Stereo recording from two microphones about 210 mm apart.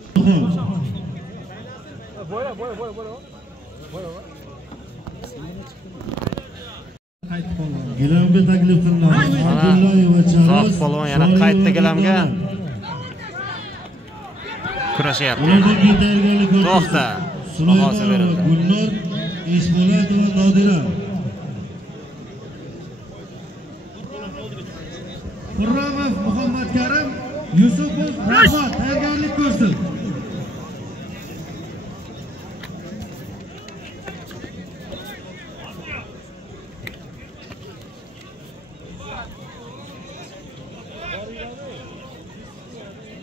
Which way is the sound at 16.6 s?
5° left (ahead or behind).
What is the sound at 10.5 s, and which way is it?
A man's voice, 5° left (ahead or behind).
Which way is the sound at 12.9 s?
30° right (ahead or behind).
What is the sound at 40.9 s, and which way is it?
Vehicle, 30° right (ahead or behind).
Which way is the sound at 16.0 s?
35° right (ahead or behind).